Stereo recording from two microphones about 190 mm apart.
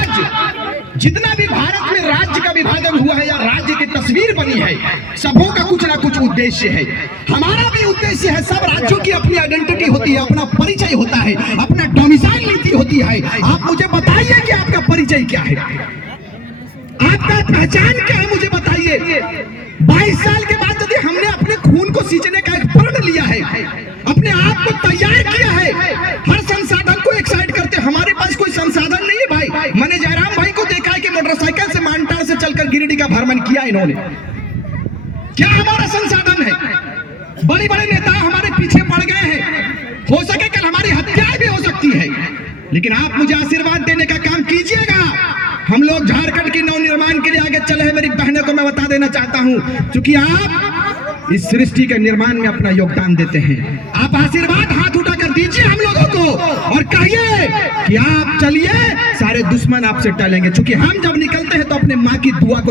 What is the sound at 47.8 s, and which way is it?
Speech, 50° left (ahead or behind).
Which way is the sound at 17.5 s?
50° left (ahead or behind).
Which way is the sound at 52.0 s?
60° left (ahead or behind).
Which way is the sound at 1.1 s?
40° right (ahead or behind).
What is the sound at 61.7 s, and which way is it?
A man's voice, 55° left (ahead or behind).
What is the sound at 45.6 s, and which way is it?
A man's voice, 50° left (ahead or behind).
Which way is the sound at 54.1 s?
50° left (ahead or behind).